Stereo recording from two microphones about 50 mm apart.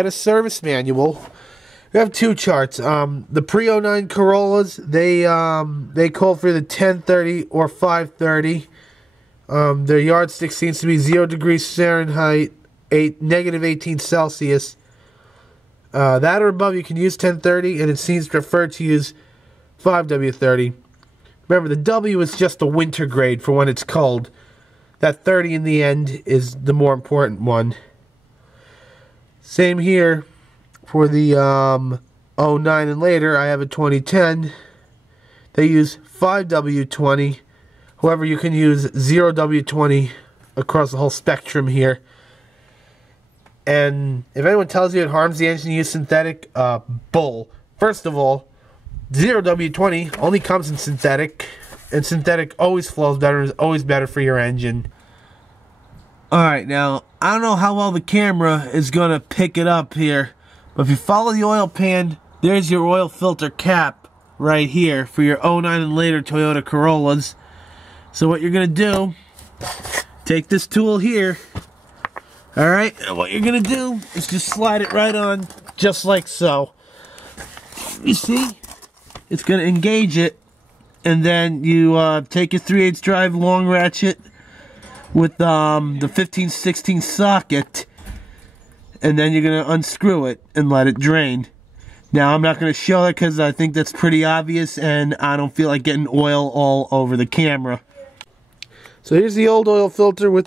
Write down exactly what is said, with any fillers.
A service manual. We have two charts. Um, the pre oh nine Corollas, they um, they call for the ten thirty or five thirty. Um, their yardstick seems to be zero degrees Fahrenheit, eight negative eighteen Celsius. Uh, that or above, you can use ten thirty, and it seems preferred to use five W thirty. Remember, the W is just a winter grade for when it's cold. That thirty in the end is the more important one. Same here for the um, oh nine and later. I have a twenty ten. They use five W twenty. However, you can use zero W twenty across the whole spectrum here. And if anyone tells you it harms the engine to use synthetic, uh, bull. First of all, zero W twenty only comes in synthetic, and synthetic always flows better and is always better for your engine. Alright, now, I don't know how well the camera is going to pick it up here, but if you follow the oil pan, there's your oil filter cap right here for your oh nine and later Toyota Corollas. So what you're going to do, take this tool here, alright, and what you're going to do is just slide it right on, just like so. You see? It's going to engage it, and then you uh, take your three eighths drive long ratchet with um, the fifteen sixteen socket, and then you're going to unscrew it and let it drain. Now, I'm not going to show it because I think that's pretty obvious, and I don't feel like getting oil all over the camera. So here's the old oil filter with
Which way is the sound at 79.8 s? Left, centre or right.
Centre.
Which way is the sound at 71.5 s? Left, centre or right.
Left.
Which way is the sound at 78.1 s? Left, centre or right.
Left.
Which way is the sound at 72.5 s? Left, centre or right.
Centre.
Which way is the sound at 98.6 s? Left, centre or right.
Centre.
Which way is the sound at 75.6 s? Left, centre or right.
Centre.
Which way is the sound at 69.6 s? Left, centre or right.
Left.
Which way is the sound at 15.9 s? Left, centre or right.
Centre.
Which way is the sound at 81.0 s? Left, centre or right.
Centre.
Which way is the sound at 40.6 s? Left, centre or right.
Centre.